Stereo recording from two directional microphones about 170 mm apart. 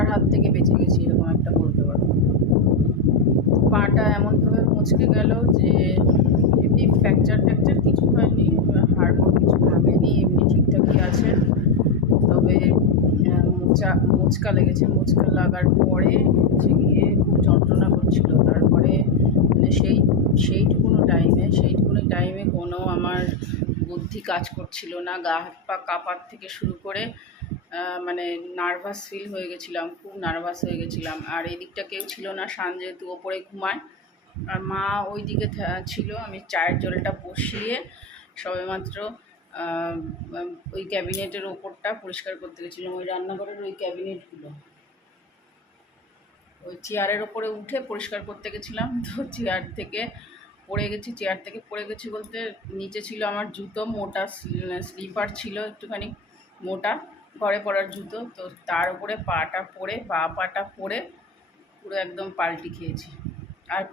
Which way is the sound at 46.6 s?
15° left (ahead or behind).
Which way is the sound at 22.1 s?
10° left (ahead or behind).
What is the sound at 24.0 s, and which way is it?
Speech, 5° left (ahead or behind).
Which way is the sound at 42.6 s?
35° left (ahead or behind).